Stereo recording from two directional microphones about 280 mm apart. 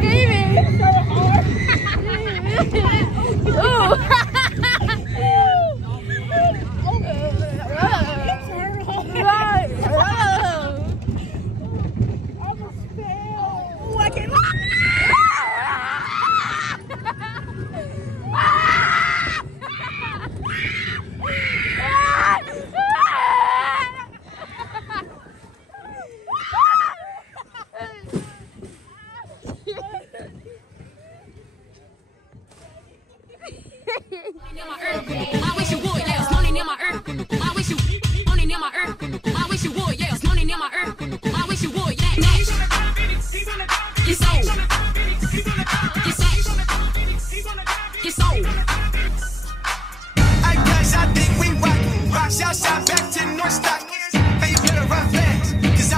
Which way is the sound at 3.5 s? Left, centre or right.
Centre.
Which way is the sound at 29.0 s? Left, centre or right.
Right.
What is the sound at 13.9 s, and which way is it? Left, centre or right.
Hubbub, right.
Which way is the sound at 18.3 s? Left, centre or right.
Centre.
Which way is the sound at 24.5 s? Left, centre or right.
Centre.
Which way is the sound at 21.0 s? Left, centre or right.
Right.